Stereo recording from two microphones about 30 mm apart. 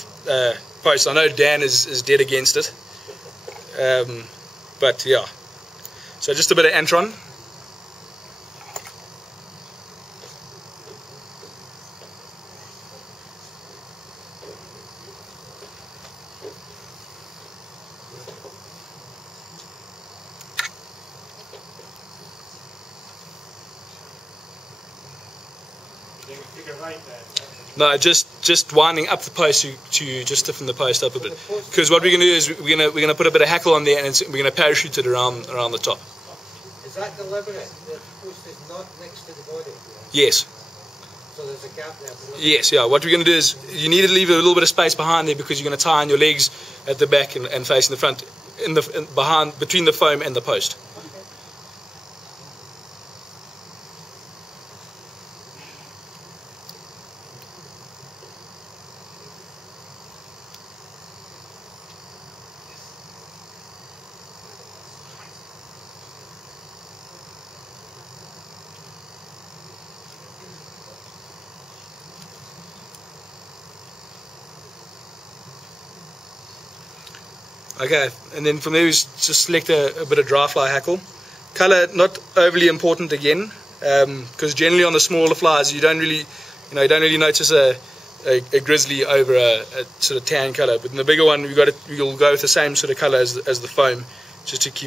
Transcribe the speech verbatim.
uh, post. I know Dan is, is dead against it. Um, but yeah. So just a bit of Antron. No, just just winding up the post to, to just stiffen the post up a bit. Because what we're gonna do is we're gonna we're gonna put a bit of hackle on there, and it's, we're gonna parachute it around around the top. Is that deliberate? The post is not next to the body. Yes. So there's a gap there. Yes, yeah. What we're gonna do is you need to leave a little bit of space behind there because you're gonna tie on your legs at the back and, and facing the front, in the in, behind between the foam and the post. Okay, and then from there we just select a, a bit of dry fly hackle. Color not overly important again, because um, generally on the smaller flies you don't really, you know, you don't really notice a, a, a grizzly over a, a sort of tan color. But in the bigger one, we got it. We'll go with the same sort of color as the, as the foam, just to keep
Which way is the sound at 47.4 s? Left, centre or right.
Centre.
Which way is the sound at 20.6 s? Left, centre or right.
Centre.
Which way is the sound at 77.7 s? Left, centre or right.
Centre.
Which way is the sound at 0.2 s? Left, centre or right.
Centre.